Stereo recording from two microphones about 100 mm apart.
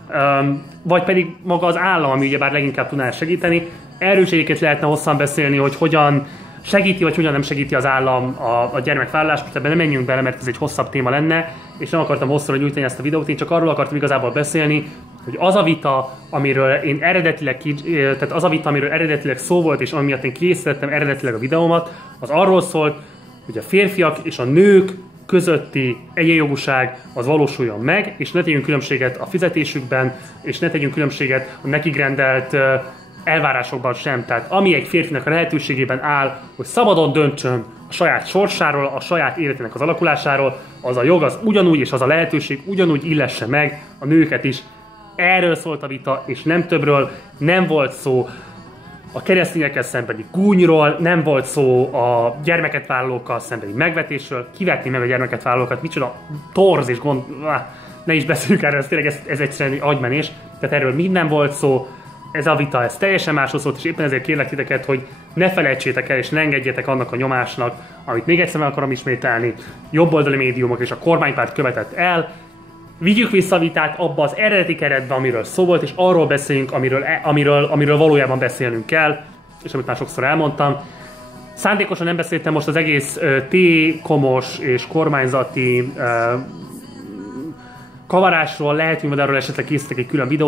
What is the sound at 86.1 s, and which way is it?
Speech, 15° right (ahead or behind).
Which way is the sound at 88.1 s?
15° right (ahead or behind).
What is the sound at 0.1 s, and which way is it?
A man's voice, 15° right (ahead or behind).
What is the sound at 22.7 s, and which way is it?
A man's voice, 10° right (ahead or behind).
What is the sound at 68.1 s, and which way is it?
Speech, 20° right (ahead or behind).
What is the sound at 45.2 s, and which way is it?
Speech, 10° right (ahead or behind).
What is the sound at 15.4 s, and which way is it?
A man's voice, 10° right (ahead or behind).